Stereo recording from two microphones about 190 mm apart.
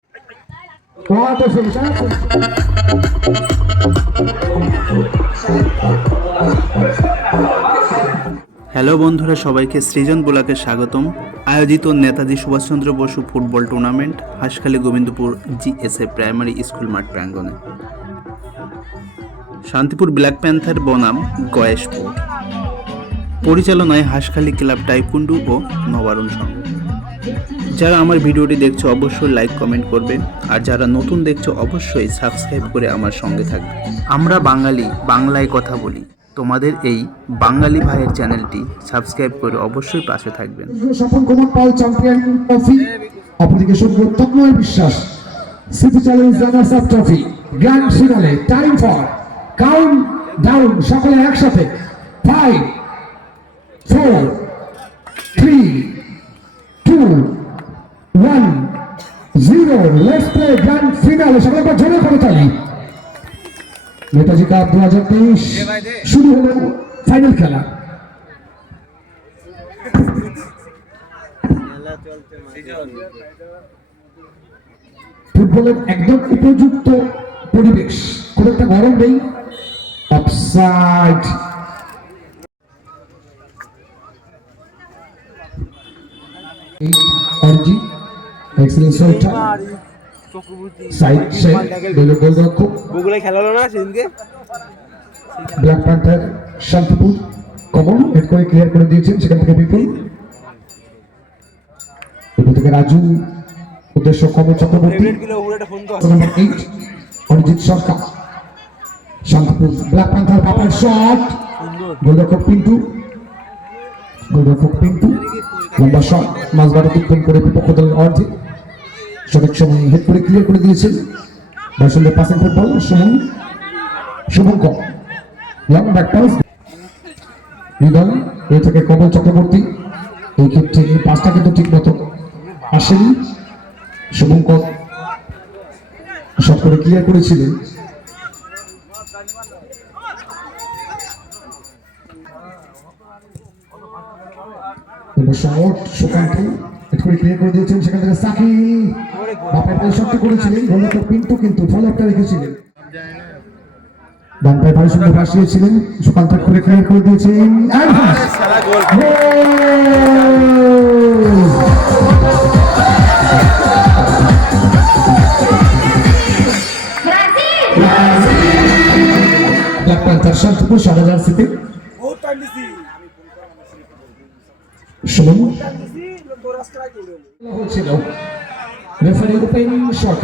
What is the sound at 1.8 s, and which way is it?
Music, 50° right (ahead or behind).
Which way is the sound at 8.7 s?
30° right (ahead or behind).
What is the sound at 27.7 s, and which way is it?
Speech, 35° right (ahead or behind).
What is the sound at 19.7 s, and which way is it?
A man's voice, 35° right (ahead or behind).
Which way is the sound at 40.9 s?
45° right (ahead or behind).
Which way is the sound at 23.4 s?
35° right (ahead or behind).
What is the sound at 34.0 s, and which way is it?
A man's voice, 20° right (ahead or behind).